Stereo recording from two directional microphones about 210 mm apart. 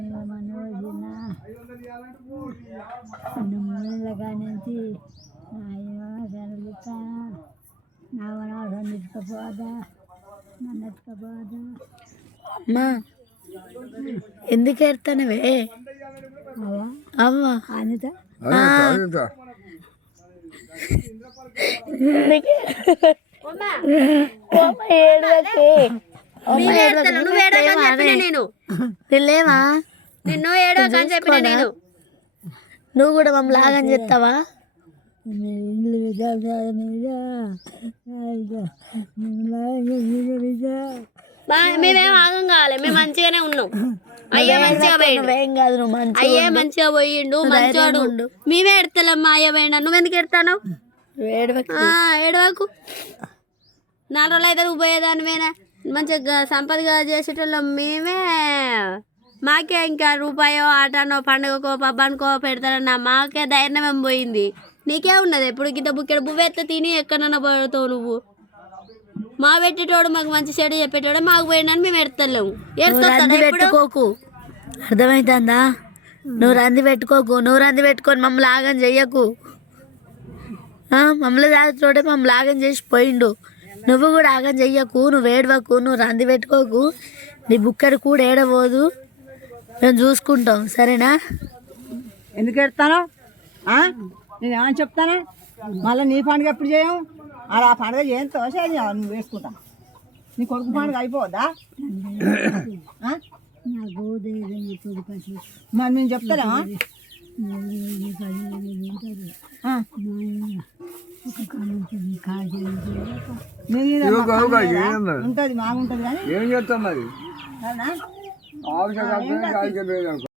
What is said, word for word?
మనోజిన మూలగా నుంచి నా నా మనోహరం ఎత్తుకపోదా నన్ను ఎత్తుకపోదా అమ్మా ఎందుకు ఏడుతానవే అమ్మా అనిత నేను లేవా నిన్ను ఏడవకని చెప్పిన నేను నువ్వు కూడా మమ్మల్ని లాగని చెప్తావా మేమేం ఆగం కావాలి మేము మంచిగానే ఉన్నాం అయ్యే మంచిగా పోయిండు ఏం కాదు నువ్వు మంచి అయ్యే మంచిగా పోయిండు మంచివాడు ఉండు మేమే ఎడతలేమ్మా అయ్య పోయినా నువ్వెందుకు ఎడతాను ఏడవకు నాలుగు రోజులు అయితే నువ్వు పోయేదానివేనా మంచిగా సంపదగా చేసేటోళ్ళం మేమే మాకే ఇంకా రూపాయో ఆటనో పండుగకో పబ్బానికో పెడతారన్నా మాకే ధైర్యం ఏం పోయింది నీకే ఉన్నది ఎప్పుడు గిద్ద బుక్కెడు బువ్వ ఎత్త తిని ఎక్కడన్నా పడతావు నువ్వు మా పెట్టేటోడు మాకు మంచి చెడు చెప్పేటోడే మాకు పోయిందని మేము ఎడతలేము పెట్టుకోకు అర్థమవుతుందా నువ్వు రంది పెట్టుకోకు నువ్వు రంది పెట్టుకొని మమ్మల్ని ఆగం చెయ్యకు మమ్మల్ని దాచుతోటే మమ్మల్ని ఆగం చేసి పోయిండు నువ్వు కూడా ఆగం చెయ్యకు నువ్వు ఏడవకు నువ్వు రంది పెట్టుకోకు నీ బుక్కడు కూడా ఏడవదు మేము చూసుకుంటాం సరేనా ఎందుకు ఎడతాను నేను ఏమని చెప్తానే మళ్ళీ నీ పండుగ ఎప్పుడు చేయం అలా ఆ పండుగ ఏం తోసేది నువ్వు వేసుకుంటాను నీ కొడుకు పండుగ అయిపోవద్దా మరి మేము చెప్తారా ఉంటుంది బాగుంటుంది కానీ ఏం చేస్తాం మరి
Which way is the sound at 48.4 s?
30° left (ahead or behind).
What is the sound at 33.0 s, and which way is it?
A woman's voice, 60° left (ahead or behind).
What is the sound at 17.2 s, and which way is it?
A woman's voice, 60° left (ahead or behind).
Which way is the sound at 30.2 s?
50° left (ahead or behind).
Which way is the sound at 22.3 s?
45° left (ahead or behind).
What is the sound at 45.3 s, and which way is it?
A woman's voice, 50° left (ahead or behind).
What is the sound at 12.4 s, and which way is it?
Speech, 40° left (ahead or behind).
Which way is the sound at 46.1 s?
40° left (ahead or behind).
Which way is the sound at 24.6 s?
45° left (ahead or behind).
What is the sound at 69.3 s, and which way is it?
A woman's voice, 25° left (ahead or behind).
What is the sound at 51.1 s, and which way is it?
A woman's voice, 40° left (ahead or behind).